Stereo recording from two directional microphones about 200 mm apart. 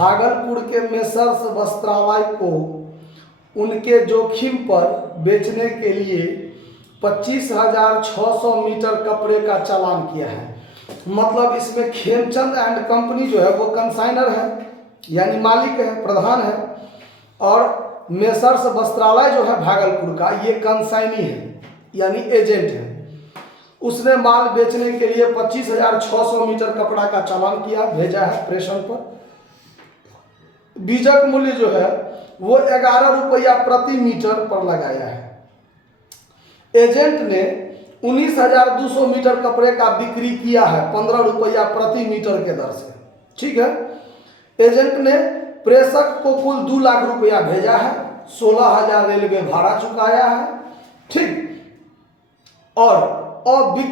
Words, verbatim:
भागलपुर के मेसर्स वस्त्रालय को उनके जोखिम पर बेचने के लिए पच्चीस हजार छः सौ मीटर कपड़े का चालान किया है। मतलब इसमें खेमचंद एंड कंपनी जो है वो कंसाइनर है, यानी मालिक है, प्रधान है, और मेसर्स वस्त्रालय जो है भागलपुर का ये कंसाइनी है, यानी एजेंट है। उसने माल बेचने के लिए पच्चीस हजार छः सौ मीटर कपड़ा का चालान किया, भेजा है प्रेषण पर। बीजक मूल्य जो है वो ग्यारह रुपया प्रति मीटर पर लगाया है। एजेंट ने उन्नीस हजार दो सौ मीटर कपड़े का बिक्री किया है पंद्रह रुपया प्रति मीटर के दर से। ठीक है। एजेंट ने प्रेषक को कुल दो लाख रुपया भेजा है, सोलह हजार रेलवे भाड़ा चुकाया है। ठीक। और और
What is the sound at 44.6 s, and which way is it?
Speech, 25° left (ahead or behind).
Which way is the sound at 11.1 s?
30° left (ahead or behind).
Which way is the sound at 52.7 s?
25° left (ahead or behind).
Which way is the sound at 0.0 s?
25° left (ahead or behind).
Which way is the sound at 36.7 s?
25° left (ahead or behind).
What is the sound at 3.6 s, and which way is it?
A man's voice, 25° left (ahead or behind).